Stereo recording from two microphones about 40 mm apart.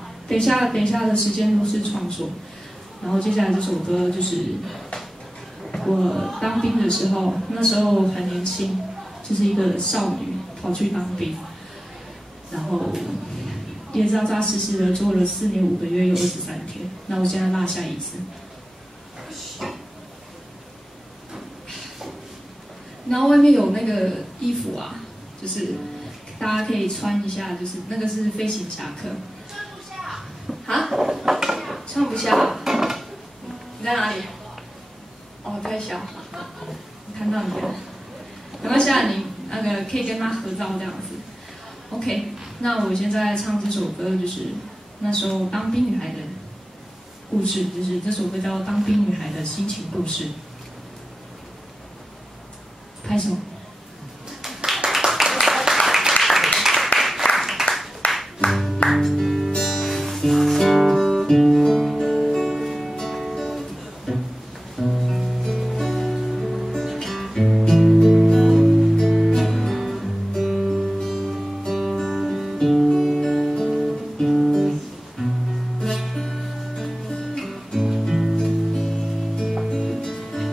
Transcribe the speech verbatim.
等一下，等一下的时间都是创作。然后接下来这首歌就是我当兵的时候，那时候很年轻，就是一个少女跑去当兵，然后也扎扎实实的做了四年五个月又二十三天。那我现在落下一次。然后外面有那个衣服啊，就是大家可以穿一下，就是那个是飞行夹克。啊？穿不下。你在哪里？哦，太小。我看到你了。没关系啊，你那个可以跟他合照这样子。OK， 那我现在唱这首歌，就是那时候当兵女孩的故事，就是这首歌叫《当兵女孩的心情故事》。拍手。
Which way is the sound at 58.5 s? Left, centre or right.
Centre.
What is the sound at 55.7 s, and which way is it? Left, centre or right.
Applause, centre.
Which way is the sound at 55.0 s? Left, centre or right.
Centre.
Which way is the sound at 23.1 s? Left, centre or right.
Centre.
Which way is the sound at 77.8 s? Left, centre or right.
Centre.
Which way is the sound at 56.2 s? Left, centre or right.
Centre.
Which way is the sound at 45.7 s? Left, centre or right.
Centre.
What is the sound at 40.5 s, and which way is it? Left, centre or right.
A man's voice, centre.